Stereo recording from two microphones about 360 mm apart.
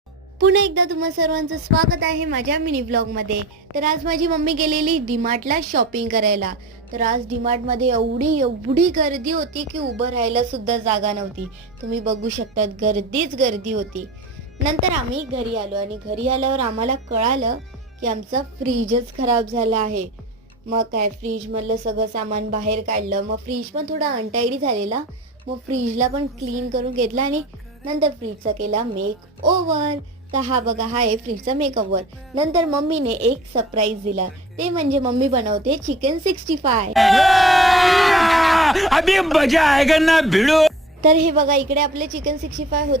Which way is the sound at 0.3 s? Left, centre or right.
Right.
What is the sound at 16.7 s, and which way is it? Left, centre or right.
A woman's voice, centre.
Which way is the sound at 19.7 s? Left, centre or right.
Centre.